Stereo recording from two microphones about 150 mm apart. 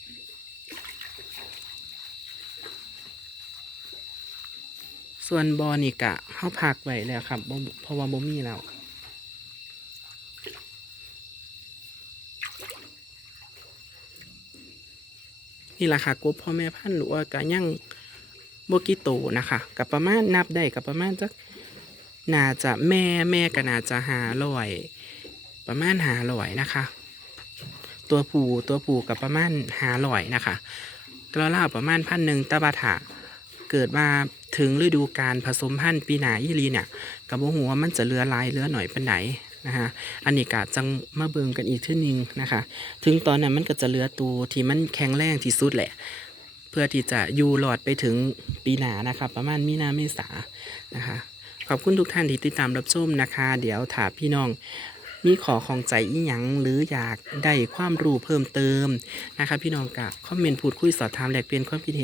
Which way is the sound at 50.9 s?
20° right (ahead or behind).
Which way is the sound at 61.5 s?
20° right (ahead or behind).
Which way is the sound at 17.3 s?
15° left (ahead or behind).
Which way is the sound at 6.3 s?
20° right (ahead or behind).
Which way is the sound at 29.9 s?
5° right (ahead or behind).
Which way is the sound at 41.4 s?
25° right (ahead or behind).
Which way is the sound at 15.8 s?
5° left (ahead or behind).